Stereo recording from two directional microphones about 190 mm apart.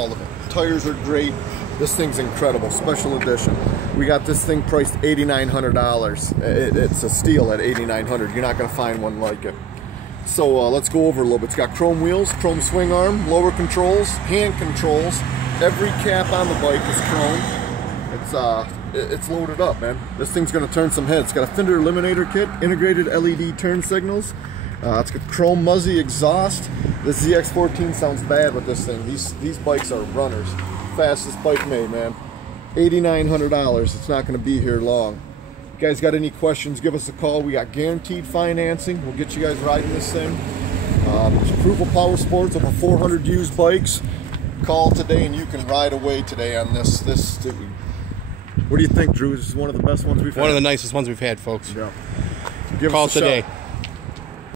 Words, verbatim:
all of it. Tires are great. This thing's incredible, special edition. We got this thing priced eighty-nine hundred dollars. It, it's a steal at eighty-nine hundred dollars. You're not gonna find one like it. So uh, let's go over a little bit. It's got chrome wheels, chrome swing arm, lower controls, hand controls. Every cap on the bike is chrome. It's uh, it's loaded up, man. This thing's gonna turn some heads. It's got a fender eliminator kit, integrated L E D turn signals. Uh, it's got chrome Muzzy exhaust. The Z X fourteen sounds bad with this thing. These these bikes are runners. Fastest bike made, man. eighty-nine hundred dollars. It's not going to be here long. You guys got any questions, give us a call. We got guaranteed financing. We'll get you guys riding this thing. Um, it's Approval Power Sports, over four hundred used bikes. Call today and you can ride away today on this. This. What do you think, Drew? This is one of the best ones we've had. One of the nicest ones we've had, folks. Yeah. Give call us a today. Shot.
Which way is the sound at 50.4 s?
5° right (ahead or behind).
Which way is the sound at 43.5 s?
40° left (ahead or behind).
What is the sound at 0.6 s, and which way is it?
Speech, 15° left (ahead or behind).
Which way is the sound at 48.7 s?
55° left (ahead or behind).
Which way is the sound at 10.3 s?
40° left (ahead or behind).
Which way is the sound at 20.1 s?
50° left (ahead or behind).